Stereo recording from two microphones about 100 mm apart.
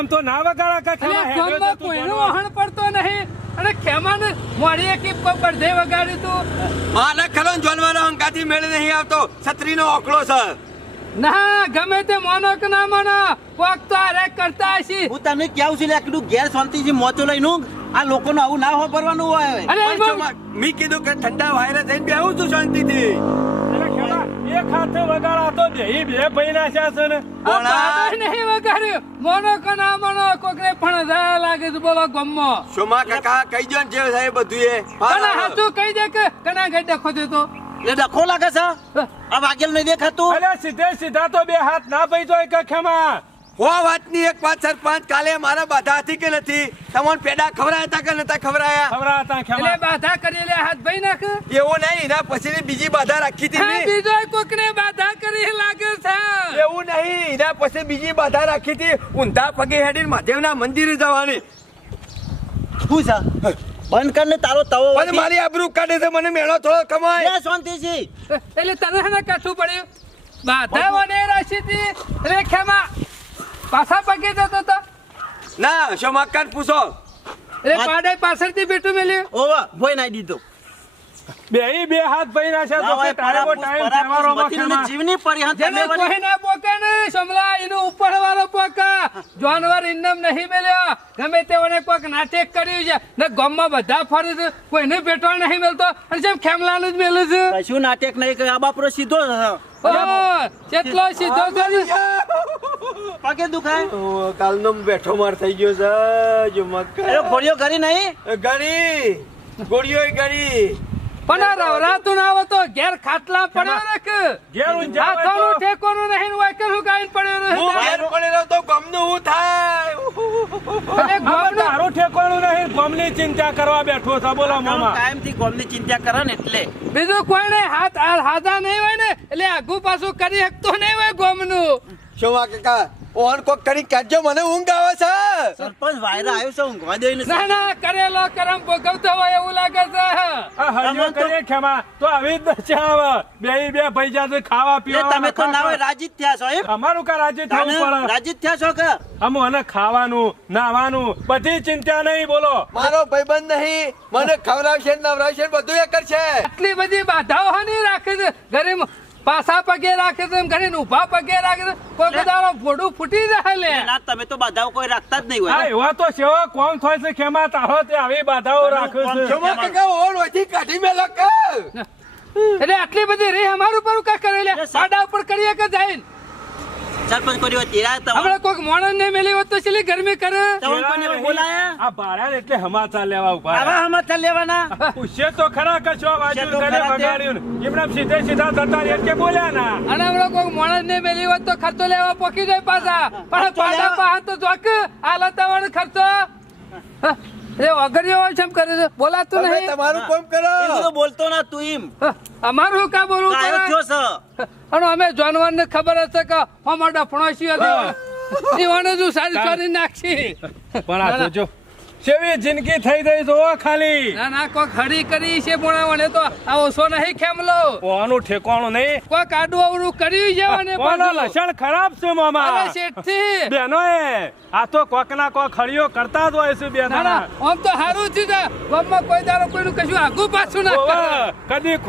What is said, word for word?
તો ના વગાડા કા ખેમા કોઈનો વાહન પડતો નહીં અને ખેમાને મોડીએ કે પડધે વગાડ્યું તું માને ખલો જોનવાનો અંકાથી મેળ નહીં આવતો છત્રીનો ઓકળો છે ના ગમે તે મોનો કે ના મોનો કોક તો અરે કરતા હશી હું તને કેવું છું એકડું ઘેર શાંતિથી મોચો લઈનું આ લોકોનો આવું ના હો ભરવાનું હોય અરે મી કીધું કે ઠંડા વાયરે જઈને બેહું છું શાંતિથી એક હાથે વગાડા તો બે બે ભાઈના છે ને આ નહીં વગાડ્યો મોનો કે ના મોનો કોકને પણ જા લાગે છે બોલો ગમ્મો સોમા કાકા કઈ જો જે સાહેબ બધું એ પણ હાચું કહી દે કે કના ગઈ ડખો દેતો લે ડખો લાગે છે આ વાગેલ નહીં દેખાતું અરે સીધે સીધા તો બે હાથ ના ભાઈ જોય કે ખેમા ઓ વાતની એક વાત સરપંચ કાલે મારા બાધા હતી કે નથી તમને પેડા ખવરાયા હતા કે નતા ખવરાયા ખવરાયા હતા ખેમા એટલે બાધા કરી લે હાથ ભાઈ નાખ એવું નહીં ના પછી બીજી બાધા રાખી હતી ને બીજો કોકને બાધા કરી લાગે છે એવું નહીં ના પછી બીજી બાધા રાખી હતી ઊંધા પગે હેડીને મહાદેવના મંદિરે જવાની શું છે બંધ કરને તારો તવો પણ મારી આબરૂ કાઢે છે મને મેળો થોડો કમાય એ શાંતિ છે એટલે તને હને કાઠું પડ્યું બાધા વને રાશી હતી એટલે ખેમા પાછા પગે જતો તો ના શોમાકાન પૂછો એ પાડે પાછળથી બેઠું મેલ્યું ઓવા ભોય નાઈ દીધો બે બે હાથ ભાઈ ના છે તો કે તારે કો ટાઈમ તમારો મખીનો જીવની પરી હા તમે કોઈ ના પોકે ને સમલા એનો ઉપર વાળો પોકા જાનવર ઇન્નમ નહીં મેલ્યો ગમે તેઓને કોક નાટક કર્યું છે ને ગામમાં બધા ફરે છે કોઈને પેટ્રોલ નહીં મળતો અને જેમ ખેમલાનું જ મેલે છે કશું નાટક નહીં કે આ બાપરો સીધો ઓ કેટલો સીધો કરી પાકે દુખાય ઓ કાલનો બેઠો માર થઈ ગયો છે જો મક્કા અરે ગોળીઓ ગરી નહીં ગરી ગોળીઓ ગરી પણ રવરાતું ના આવે તો ઘેર ખાટલા પડ્યો ને કે ઘેર ઊંઝા હાથોનું ઠેકોનું નહીં હોય કે હું કાઈન પડ્યો ને હું ઘેર પડેલો તો ગમનું હું થાય અરે ગમનું તારું ઠેકોનું નહીં ગમની ચિંતા કરવા બેઠો છે બોલો મામા ટાઈમ થી ગમની ચિંતા કરે ને એટલે બીજું કોઈ નહીં હાથ હાથા નહીં હોય ને એટલે આગુ પાછું કરી શકતો નહીં હોય ગમનું શોમા કાકા ઓન કોક કરી કાઢજો મને ઊંઘ આવે છે સરપંચ વાયરા આવ્યો છે ઊંઘવા દે ને ના ના કરેલો કરમ ભોગવતો હોય એવું લાગે છે આ હરિયો કરે ખેમા તો આવી જ ચાવ બે બે ભાઈ જાતે ખાવા પીવા તમે તો ના હોય રાજીત થયા છો એમ અમારું કા રાજીત થવું પડે રાજીત થયા છો કે અમો મને ખાવાનું નાવાનું બધી ચિંતા નહીં બોલો મારો ભાઈબંધ નહીં મને ખવરાવશે નવરાવશે બધું એ કરશે આટલી બધી બાધાઓ હની રાખે છે ઘરે પાછા પગે રાખે છે ઘરે ઉભા પગે રાખે છે કોઈ કદાળો ફોડું ફૂટી જાય લે ના તમે તો બાધાઓ કોઈ રાખતા જ નહીં હોય હા એવા તો સેવા કોણ થાય છે ખેમા તારો તે આવી બાધાઓ રાખે છે ખેમા કાકા ઓર ઓથી કાઢી મે લક એટલે આટલી બધી રે અમારું પર કા કરે લે સાડા ઉપર કરીએ કે જાય સરપંચ કર્યો તેરા તો આપણે કોક મોણન ને મેલી હોત તો છેલી ગરમી કરે તમે કોને બોલાયા આ બાળા એટલે હમાચા લેવા ઉભા આવા હમાચા લેવાના પૂછે તો ખરા કશો વાજુ કરે વગાડ્યું એમના સીધે સીધા દતા રેટ કે બોલ્યા ના અને આપણે કોક મોણન ને મેલી હોત તો ખર્ચો લેવા પોકી જાય પાછા પણ પાડા પા તો જોક આલતાવડ ખર્ચો એ અગરિયો કેમ કરે છે બોલાતું નહીં તમારું કોમ કરો એ તો બોલતો ના તું એમ અમારું કા બોલું કાયો છો છે અને અમે જાનવર ને ખબર હશે કે હમાડા ફણોસી હતો ઈવાને જો સારી સારી નાખી પણ આ જોજો સેવી જિંદગી થઈ ગઈ જો ખાલી ના ના કોક હરી કરી છે બોણાવને તો આવો સો નહીં ખેમલો ઓનું ઠેકાણું નહીં કોક આડું આવડું કર્યું છે મને બોલો લક્ષણ ખરાબ છે મામા અરે શેઠથી બેનો એ આ તો કોક ના કોક ખળિયો કરતા જ હોય છે બેના આમ તો હારું છે ગામમાં કોઈ દારો કોઈનું કશું આગુ પાછું ના કરે કદી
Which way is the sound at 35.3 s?
15° left (ahead or behind).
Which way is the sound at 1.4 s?
45° left (ahead or behind).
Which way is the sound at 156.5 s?
10° left (ahead or behind).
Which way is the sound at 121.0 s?
5° left (ahead or behind).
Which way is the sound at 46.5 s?
5° right (ahead or behind).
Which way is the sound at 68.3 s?
35° right (ahead or behind).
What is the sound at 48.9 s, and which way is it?
Speech, 15° right (ahead or behind).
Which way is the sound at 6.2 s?
65° left (ahead or behind).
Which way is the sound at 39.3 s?
5° left (ahead or behind).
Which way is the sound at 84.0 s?
20° right (ahead or behind).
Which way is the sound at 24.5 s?
15° right (ahead or behind).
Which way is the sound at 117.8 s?
5° right (ahead or behind).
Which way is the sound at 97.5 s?
15° right (ahead or behind).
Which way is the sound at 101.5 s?
40° right (ahead or behind).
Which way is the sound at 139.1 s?
15° left (ahead or behind).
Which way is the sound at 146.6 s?
15° right (ahead or behind).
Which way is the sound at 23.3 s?
40° right (ahead or behind).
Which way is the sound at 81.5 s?
30° right (ahead or behind).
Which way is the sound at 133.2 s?
5° right (ahead or behind).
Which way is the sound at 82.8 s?
Centre (ahead or behind).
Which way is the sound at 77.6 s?
5° left (ahead or behind).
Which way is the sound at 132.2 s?
45° right (ahead or behind).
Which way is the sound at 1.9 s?
30° left (ahead or behind).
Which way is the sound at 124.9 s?
10° left (ahead or behind).